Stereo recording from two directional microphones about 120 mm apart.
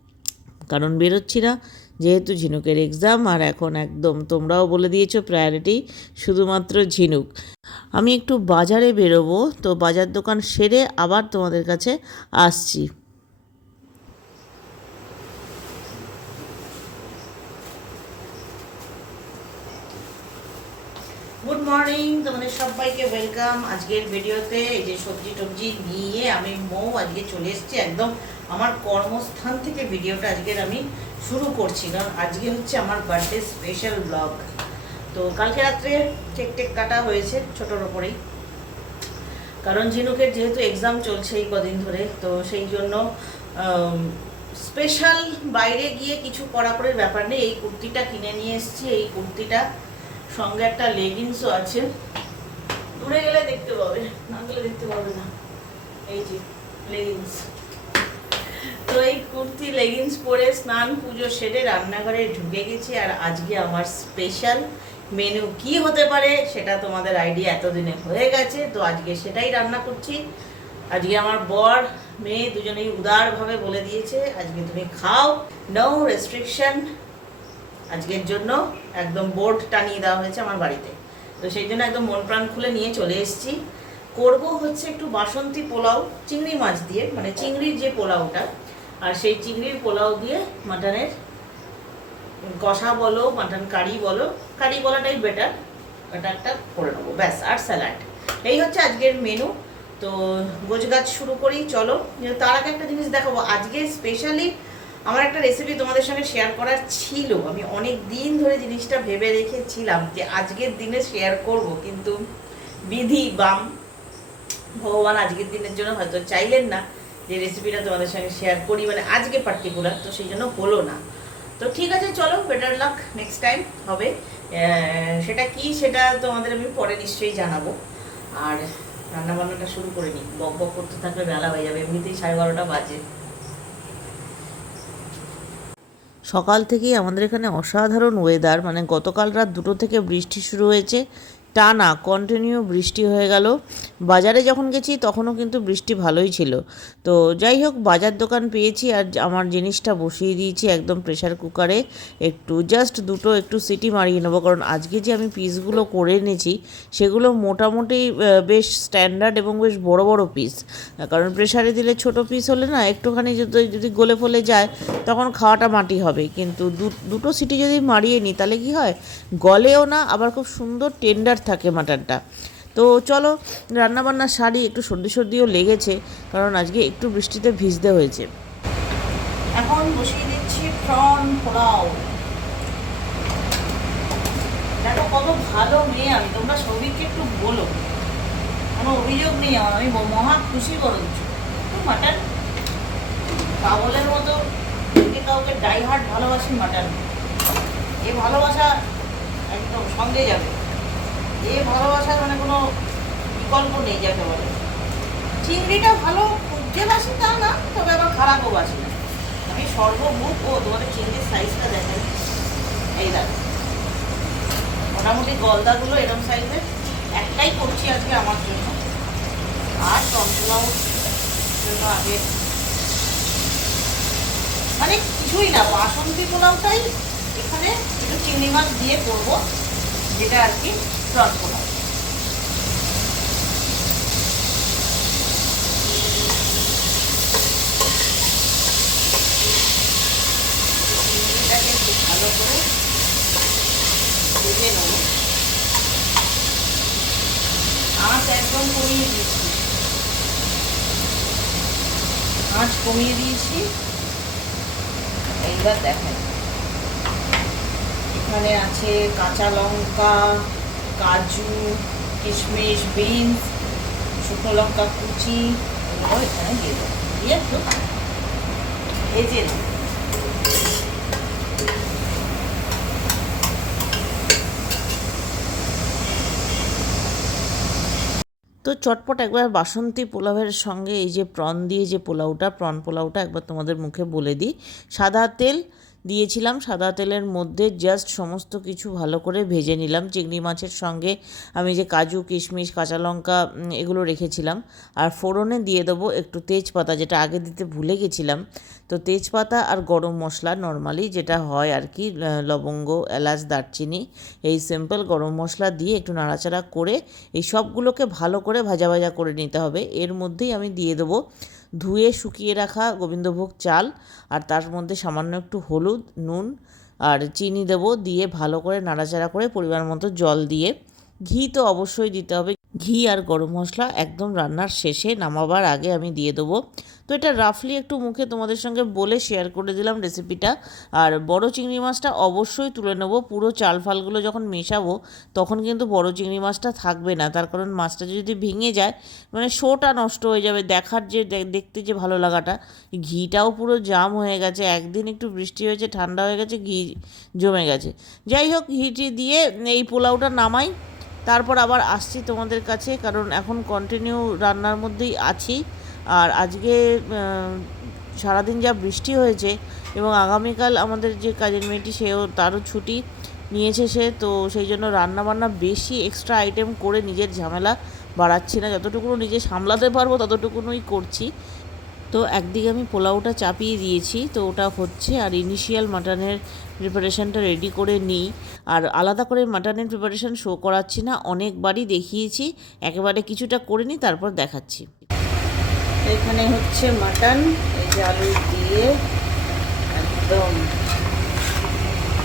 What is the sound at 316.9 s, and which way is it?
Speech, 35° left (ahead or behind).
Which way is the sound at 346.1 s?
35° left (ahead or behind).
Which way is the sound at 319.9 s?
40° left (ahead or behind).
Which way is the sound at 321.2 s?
30° left (ahead or behind).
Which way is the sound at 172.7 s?
25° left (ahead or behind).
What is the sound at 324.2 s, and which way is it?
Speech, 35° left (ahead or behind).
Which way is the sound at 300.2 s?
30° left (ahead or behind).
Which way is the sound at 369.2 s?
35° left (ahead or behind).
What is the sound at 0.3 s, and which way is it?
Speech, 40° left (ahead or behind).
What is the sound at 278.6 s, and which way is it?
Speech, 30° left (ahead or behind).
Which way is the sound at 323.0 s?
45° left (ahead or behind).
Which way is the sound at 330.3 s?
40° left (ahead or behind).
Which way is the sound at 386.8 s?
30° left (ahead or behind).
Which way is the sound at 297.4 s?
20° left (ahead or behind).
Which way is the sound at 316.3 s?
15° left (ahead or behind).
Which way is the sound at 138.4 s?
30° left (ahead or behind).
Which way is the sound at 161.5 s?
30° left (ahead or behind).